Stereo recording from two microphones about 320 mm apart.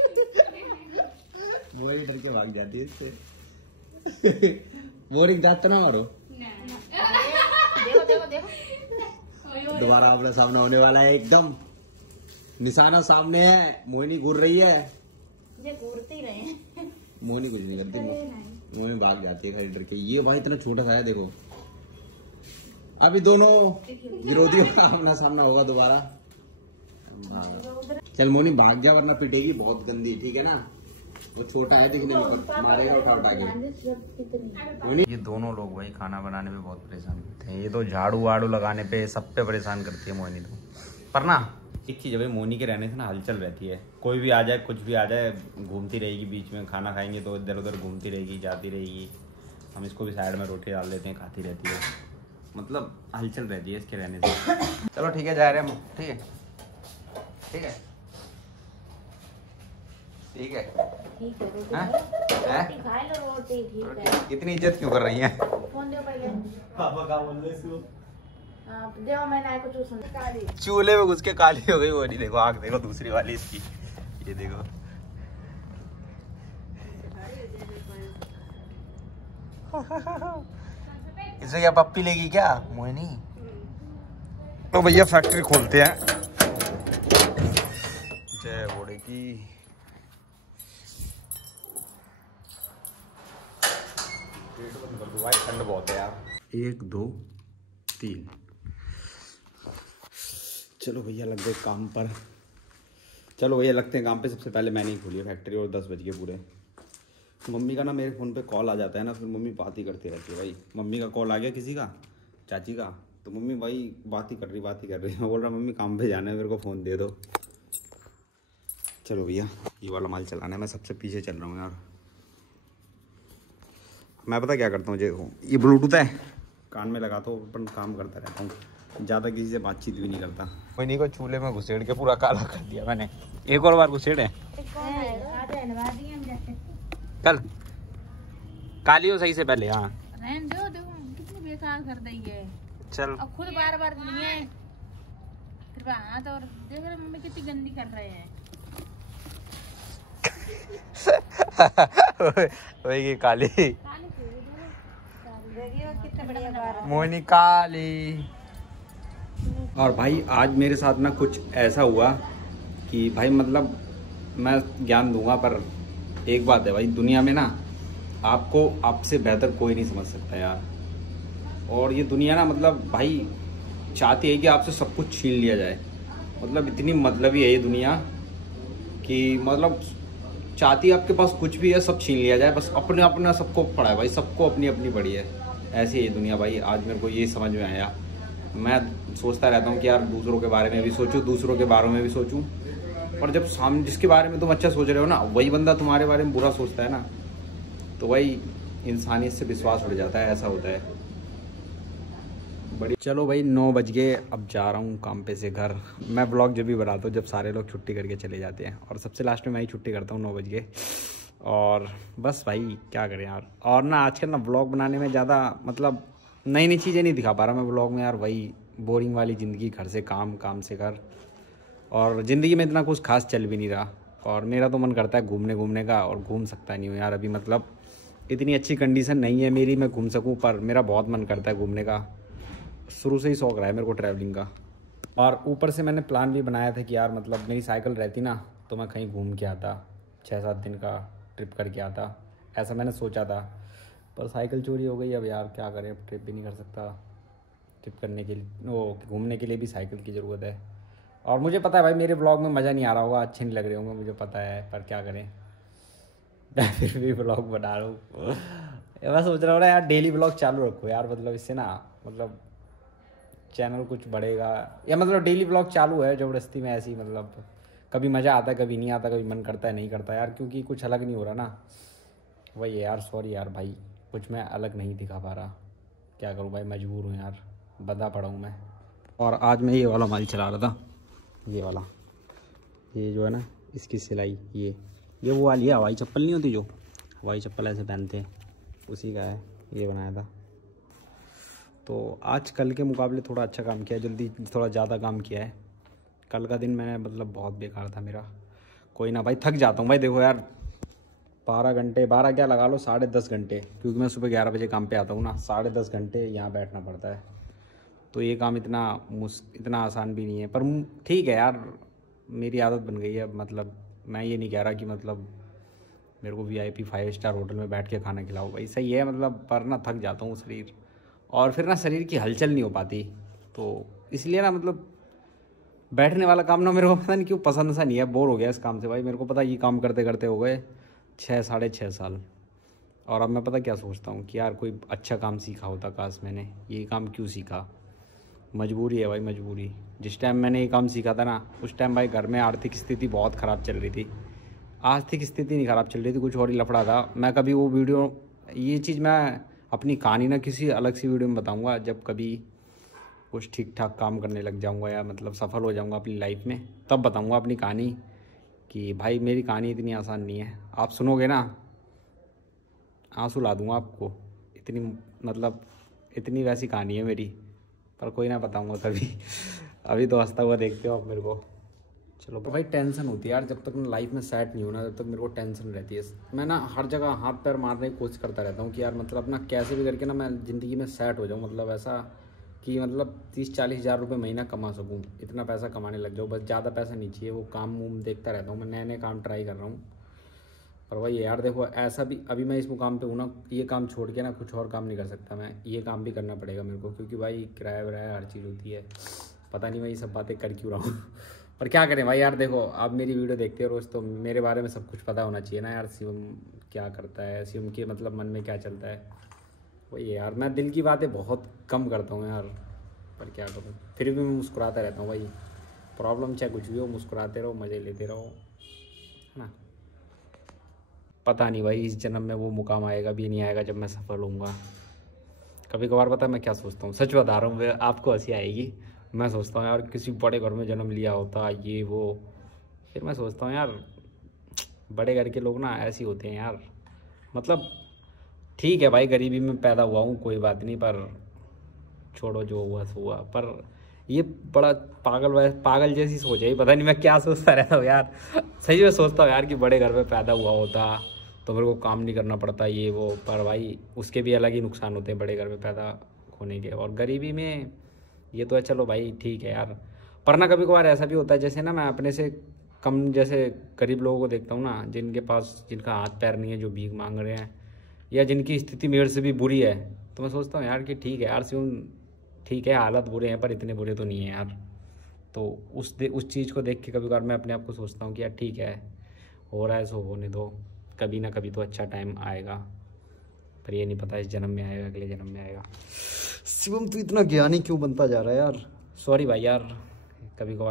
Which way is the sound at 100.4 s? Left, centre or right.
Left.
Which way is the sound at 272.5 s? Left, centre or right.
Centre.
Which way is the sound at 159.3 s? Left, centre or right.
Centre.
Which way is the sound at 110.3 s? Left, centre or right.
Left.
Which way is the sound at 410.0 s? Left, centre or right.
Centre.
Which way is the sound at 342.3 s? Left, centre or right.
Centre.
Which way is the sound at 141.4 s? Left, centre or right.
Right.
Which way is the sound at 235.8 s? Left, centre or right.
Centre.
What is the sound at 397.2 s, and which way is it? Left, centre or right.
Speech, centre.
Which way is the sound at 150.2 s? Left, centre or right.
Centre.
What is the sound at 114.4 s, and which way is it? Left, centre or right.
A man's voice, left.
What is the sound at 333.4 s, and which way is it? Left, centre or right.
Speech, centre.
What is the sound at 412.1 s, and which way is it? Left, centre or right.
Speech, left.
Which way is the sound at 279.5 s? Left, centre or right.
Centre.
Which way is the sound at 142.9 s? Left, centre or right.
Centre.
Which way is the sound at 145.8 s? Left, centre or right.
Right.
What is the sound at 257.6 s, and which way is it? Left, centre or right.
A man's voice, centre.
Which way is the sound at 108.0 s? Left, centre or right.
Left.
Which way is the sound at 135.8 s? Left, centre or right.
Centre.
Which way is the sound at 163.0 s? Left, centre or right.
Centre.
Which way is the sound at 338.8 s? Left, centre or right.
Centre.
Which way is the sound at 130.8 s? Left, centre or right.
Centre.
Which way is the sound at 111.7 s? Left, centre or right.
Left.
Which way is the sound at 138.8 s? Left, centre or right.
Centre.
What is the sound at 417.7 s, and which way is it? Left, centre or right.
Speech, centre.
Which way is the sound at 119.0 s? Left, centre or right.
Left.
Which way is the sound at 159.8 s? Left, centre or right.
Centre.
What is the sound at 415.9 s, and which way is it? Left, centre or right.
Speech, left.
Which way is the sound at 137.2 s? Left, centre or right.
Centre.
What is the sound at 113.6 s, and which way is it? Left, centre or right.
Speech, centre.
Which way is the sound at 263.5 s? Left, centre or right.
Centre.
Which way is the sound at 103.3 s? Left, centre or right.
Left.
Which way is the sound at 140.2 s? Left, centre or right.
Right.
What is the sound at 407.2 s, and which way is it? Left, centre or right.
Speech, centre.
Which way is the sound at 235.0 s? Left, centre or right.
Centre.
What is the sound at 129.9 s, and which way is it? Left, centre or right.
Speech, left.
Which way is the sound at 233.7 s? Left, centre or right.
Right.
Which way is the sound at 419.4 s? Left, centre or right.
Left.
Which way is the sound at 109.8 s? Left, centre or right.
Left.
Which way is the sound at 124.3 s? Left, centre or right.
Centre.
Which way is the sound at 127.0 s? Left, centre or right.
Left.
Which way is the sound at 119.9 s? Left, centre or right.
Centre.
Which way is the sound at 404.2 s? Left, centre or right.
Centre.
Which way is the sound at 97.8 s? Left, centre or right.
Left.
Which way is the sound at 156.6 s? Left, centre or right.
Centre.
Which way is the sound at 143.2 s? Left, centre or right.
Right.